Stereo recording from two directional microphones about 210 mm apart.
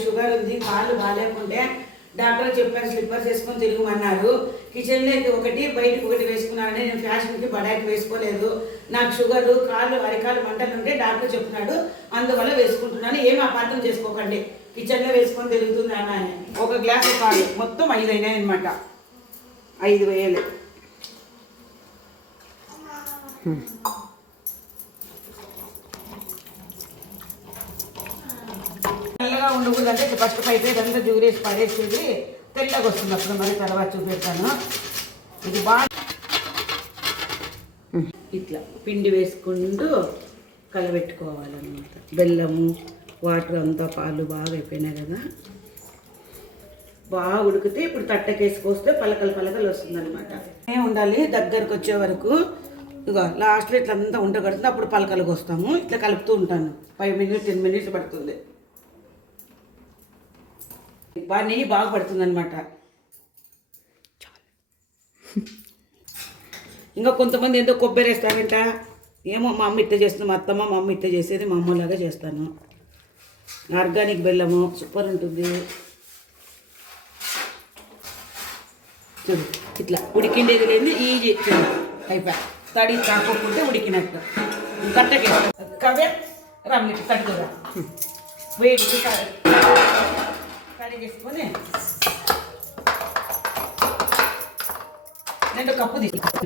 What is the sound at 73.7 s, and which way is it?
Speech, 30° right (ahead or behind).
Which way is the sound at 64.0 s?
Centre (ahead or behind).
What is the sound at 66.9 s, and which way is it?
Speech, 30° right (ahead or behind).